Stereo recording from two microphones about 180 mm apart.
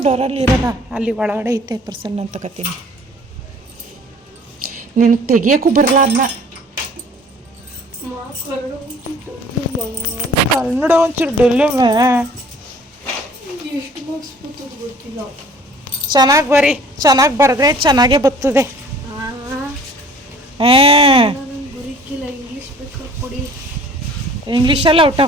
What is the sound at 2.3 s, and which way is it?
Speech, 40° right (ahead or behind).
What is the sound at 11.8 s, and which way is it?
A woman's voice, 25° right (ahead or behind).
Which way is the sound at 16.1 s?
20° right (ahead or behind).